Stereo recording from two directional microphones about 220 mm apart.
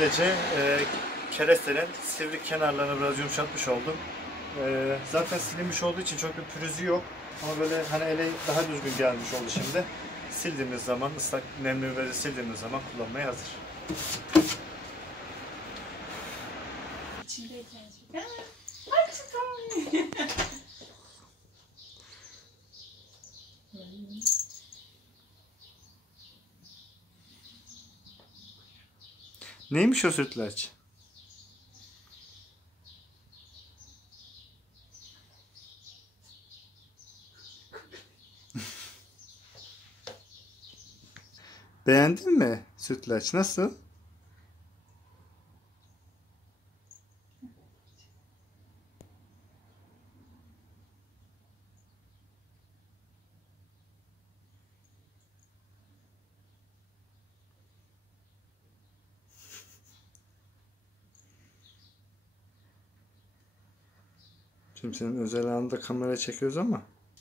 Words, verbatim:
Böylece e, kerestenin sivri kenarlarını biraz yumuşatmış oldum. E, zaten silinmiş olduğu için çok bir pürüzü yok. Ama böyle hani ele daha düzgün gelmiş oldu şimdi. Sildiğimiz zaman, ıslak nemli bezi sildiğimiz zaman kullanmaya hazır. Neymiş o sütlaç? Beğendin mi sütlaç? Nasıl? Şimdi senin özel anında kamera çekiyoruz ama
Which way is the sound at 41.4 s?
15° left (ahead or behind).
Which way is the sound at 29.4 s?
5° left (ahead or behind).